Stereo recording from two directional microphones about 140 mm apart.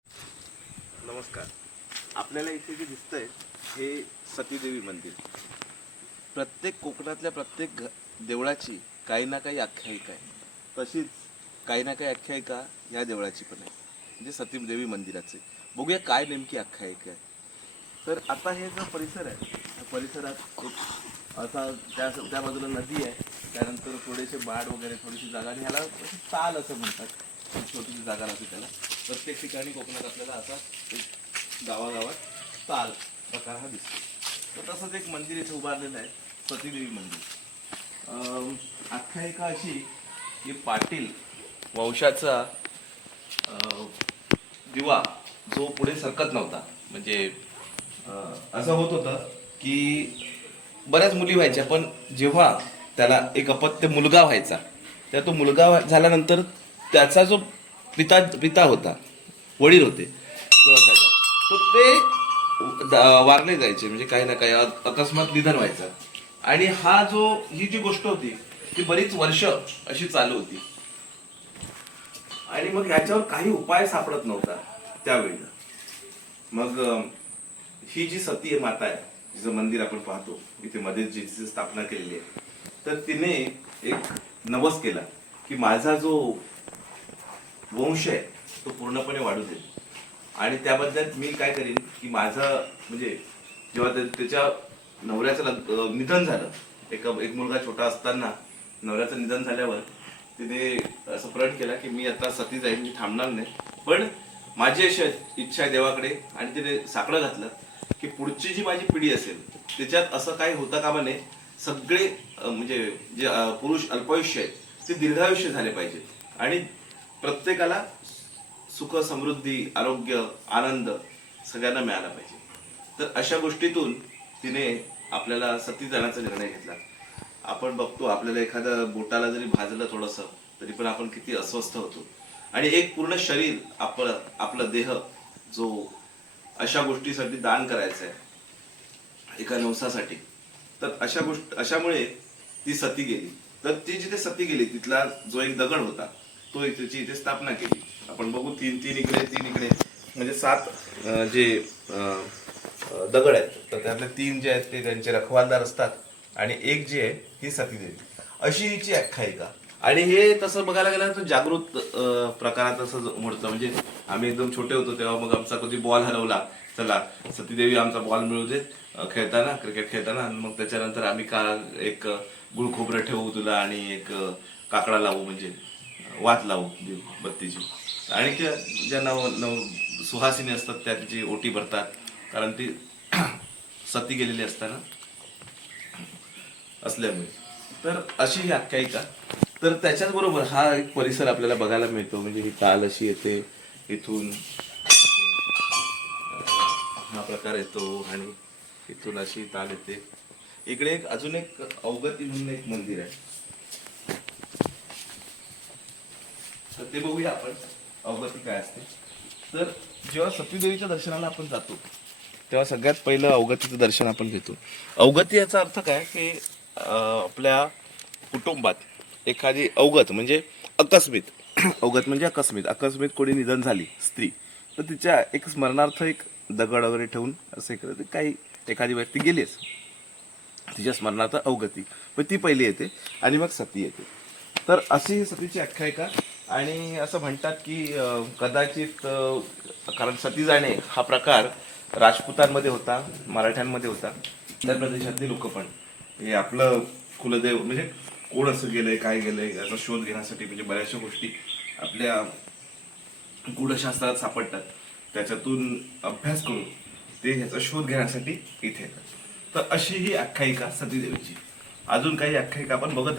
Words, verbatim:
नमस्कार. आपल्याला इथे जे दिसतंय हे सतीदेवी मंदिर. प्रत्येक कोकणातल्या प्रत्येक देवळाची काही ना काही आख्यायिका आहे. तशीच काही ना काही आख्यायिका या देवळाची पण आहे, म्हणजे सतीदेवी मंदिराचे. बघूया काय नेमकी आख्यायिका आहे. तर आता हे जो परिसर आहे, त्या परिसरात एक असा त्या त्या बाजूला नदी आहे, त्यानंतर थोडेसे बाड वगैरे थोडीशी जागा, आणि ह्याला ताल असं म्हणतात. छोटीशी जागा राहते त्याला. प्रत्येक ठिकाणी कोकणात आपल्याला असा एक गावागावात ताल प्रकार हा दिसतो. तर तसंच एक मंदिर इथे उभारलेलं आहे, सतीदेवी मंदिर. आख्यायिका अशी की पाटील वंशाचा दिवा जो पुढे सरकत नव्हता, म्हणजे असं होत होतं की बऱ्याच मुली व्हायच्या, पण जेव्हा त्याला एक अपत्य मुलगा व्हायचा, तेव्हा तो मुलगा झाल्यानंतर त्याचा जो पिता पिता होता, वडील होते जो असायचा, तो ते वारले जायचे, म्हणजे काही ना काही अकस्मात निधन व्हायचं. आणि हा जो ही जी गोष्ट होती ती बरीच वर्ष अशी चालू होती, आणि मग याच्यावर काही उपाय सापडत नव्हता त्यावेळेला. मग ही जी सती माता आहे, जिचं मंदिर आपण पाहतो इथे मध्ये जिची स्थापना केलेली आहे, तर तिने एक नवस केला की माझा जो वंश आहे तो पूर्णपणे वाढू दे, आणि त्याबद्दल मी काय करीन की माझं म्हणजे जेव्हा त्याच्या नवऱ्याचं निधन झालं, एक एक मुलगा छोटा असताना नवऱ्याचं निधन झाल्यावर तिने असं प्रण केला की मी आता सती जाईन, मी थांबणार नाही, पण माझी अशी इच्छा आहे देवाकडे. आणि तिने साकडं घातलं की पुढची जी माझी पिढी असेल त्याच्यात असं काही होता कामा नये, सगळे म्हणजे जे पुरुष अल्पायुष्य आहेत ते दीर्घायुष्य झाले पाहिजेत, आणि प्रत्येकाला सुख समृद्धी आरोग्य आनंद सगळ्यांना मिळाला पाहिजे. तर अशा गोष्टीतून तिने आपल्याला सती जाण्याचा निर्णय घेतला. आपण बघतो आपल्याला एखादं बोटाला जरी भाजलं थोडंसं तरी पण आपण किती अस्वस्थ होतो, आणि एक पूर्ण शरीर आपलं आपला देह जो अशा गोष्टीसाठी दान करायचा आहे एका नवसासाठी, तर अशा गोष्ट अशामुळे ती सती गेली. तर ती जिथे सती गेली तिथला जो एक दगड होता तो त्याची इथे स्थापना केली. आपण बघू तीन तीन इकडे तीन इकडे म्हणजे सात जे दगड आहेत, तर त्यातले तीन जे आहेत ते त्यांचे रखवालदार असतात, आणि एक जे आहे ही सतीदेवी, अशी हिची आख्यायिका. आणि हे तसं बघायला गेलं तर जागृत प्रकारात असं मोडतं. म्हणजे आम्ही एकदम छोटे होतो तेव्हा मग आमचा कधी बॉल हरवला, चला सतीदेवी आमचा बॉल मिळू देत खेळताना, क्रिकेट खेळताना, मग त्याच्यानंतर आम्ही का एक गुळ खोबरं ठेवू तुला आणि एक काकडा लावू, म्हणजे वात लावू बत्तीची, आणि ज्या नव नव सुहासिनी असतात त्या तिची ओटी भरतात, कारण ती सती गेलेली असताना असल्यामुळे. तर अशी ही आख्यायिका. तर त्याच्याच बरोबर हा एक परिसर आपल्याला बघायला मिळतो. म्हणजे ही ताल अशी येते, इथून हा प्रकार येतो, आणि इथून अशी ताल येते. इकडे एक अजून एक अवगती म्हणून एक मंदिर आहे, तर ते बघूया आपण अवगती काय असते. तर जेव्हा सतीदेवीच्या दर्शनाला आपण जातो तेव्हा सगळ्यात पहिलं अवगतीचं दर्शन आपण घेतो. अवगती याचा अर्थ काय की आपल्या कुटुंबात एखादी अवगत म्हणजे अकस्मित, अवगत म्हणजे अकस्मित अकस्मित कोणी निधन झाली स्त्री, तर तिच्या एक स्मरणार्थ एक दगड वगैरे ठेवून असे करत काही एखादी व्यक्ती गेलीच तिच्या स्मरणार्थ अवगती, पण ती पहिली येते आणि मग सती येते. तर अशी सतीची आख्यायिका. आणि असं म्हणतात की कदाचित कारण सती जाणे हा प्रकार राजपुतांमध्ये होता, मराठ्यांमध्ये होता, त्या प्रदेशातले लोक पण हे आपलं कुलदेव म्हणजे कोण असं गेलंय काय गेलंय याचा शोध घेण्यासाठी म्हणजे बऱ्याचशा गोष्टी आपल्या गूढशास्त्रात सापडतात, त्याच्यातून अभ्यास करून ते ह्याचा शोध घेण्यासाठी इथे येतात. तर अशी ही आख्यायिका सतीदेवीची. अजून काही आख्यायिका आपण बघत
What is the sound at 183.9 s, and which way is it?
A man's voice, 5° left (ahead or behind).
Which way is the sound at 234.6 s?
20° left (ahead or behind).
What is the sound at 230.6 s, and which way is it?
Speech, 10° left (ahead or behind).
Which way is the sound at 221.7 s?
35° left (ahead or behind).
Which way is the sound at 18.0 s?
15° left (ahead or behind).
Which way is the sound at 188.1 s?
5° right (ahead or behind).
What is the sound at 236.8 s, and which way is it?
Speech, 5° left (ahead or behind).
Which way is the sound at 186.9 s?
Centre (ahead or behind).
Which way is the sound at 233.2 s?
30° left (ahead or behind).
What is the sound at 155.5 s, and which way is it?
Speech, 5° left (ahead or behind).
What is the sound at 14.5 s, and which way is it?
Speech, 25° left (ahead or behind).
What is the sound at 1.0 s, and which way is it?
Speech, 15° left (ahead or behind).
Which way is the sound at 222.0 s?
10° left (ahead or behind).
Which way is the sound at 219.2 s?
75° left (ahead or behind).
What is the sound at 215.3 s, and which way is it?
Speech, 35° left (ahead or behind).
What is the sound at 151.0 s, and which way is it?
Speech, 5° left (ahead or behind).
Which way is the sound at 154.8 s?
15° left (ahead or behind).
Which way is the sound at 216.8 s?
45° left (ahead or behind).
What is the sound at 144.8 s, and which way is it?
Speech, 10° left (ahead or behind).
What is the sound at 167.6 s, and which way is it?
A man's voice, 5° left (ahead or behind).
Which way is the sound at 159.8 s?
10° left (ahead or behind).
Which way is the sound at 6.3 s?
30° left (ahead or behind).